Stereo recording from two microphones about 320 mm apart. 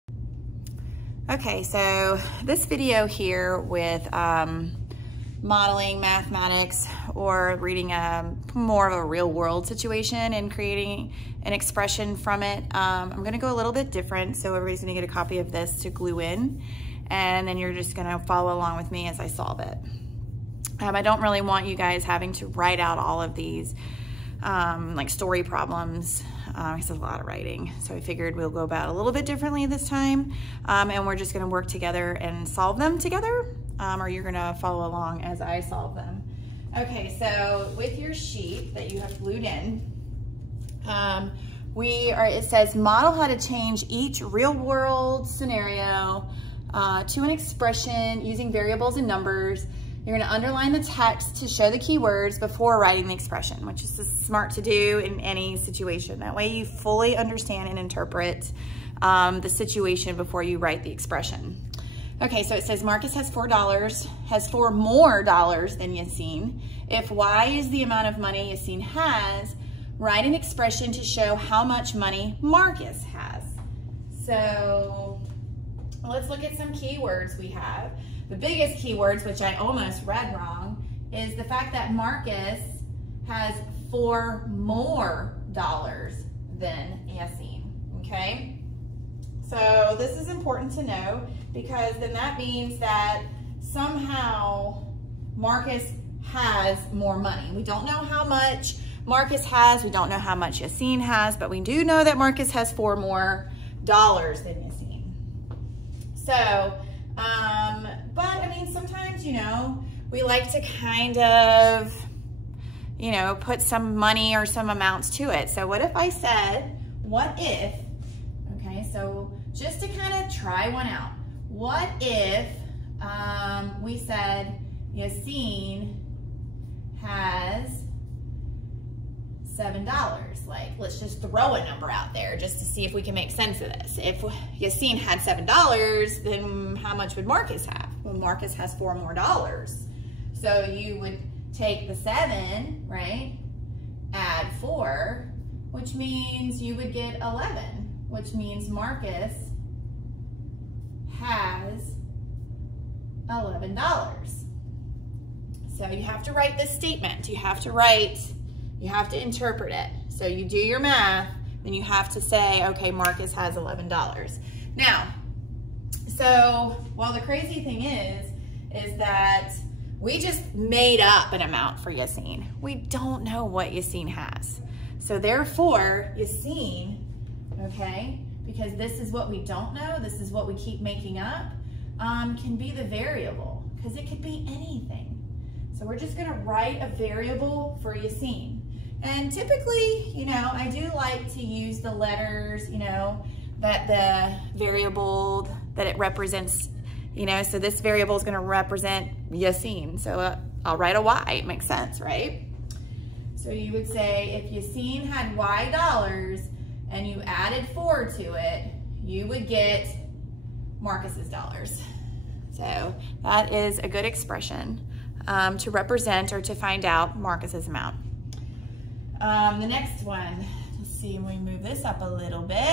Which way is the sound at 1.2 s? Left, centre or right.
Centre.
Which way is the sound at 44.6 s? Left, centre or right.
Centre.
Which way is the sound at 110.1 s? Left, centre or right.
Right.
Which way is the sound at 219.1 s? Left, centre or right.
Centre.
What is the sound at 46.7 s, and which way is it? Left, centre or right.
A woman's voice, centre.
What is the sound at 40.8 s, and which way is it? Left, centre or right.
A woman's voice, centre.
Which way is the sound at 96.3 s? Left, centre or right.
Centre.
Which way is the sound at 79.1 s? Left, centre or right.
Centre.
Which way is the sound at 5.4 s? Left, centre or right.
Centre.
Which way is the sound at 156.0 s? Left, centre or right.
Right.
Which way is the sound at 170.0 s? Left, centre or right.
Right.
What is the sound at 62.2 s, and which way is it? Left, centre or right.
A woman's voice, centre.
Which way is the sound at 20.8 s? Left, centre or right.
Centre.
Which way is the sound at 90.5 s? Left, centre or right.
Right.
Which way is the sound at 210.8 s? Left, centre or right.
Centre.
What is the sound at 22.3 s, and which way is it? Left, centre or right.
Speech, centre.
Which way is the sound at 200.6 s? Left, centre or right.
Centre.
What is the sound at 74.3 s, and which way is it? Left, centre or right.
A woman's voice, right.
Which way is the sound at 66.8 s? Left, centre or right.
Centre.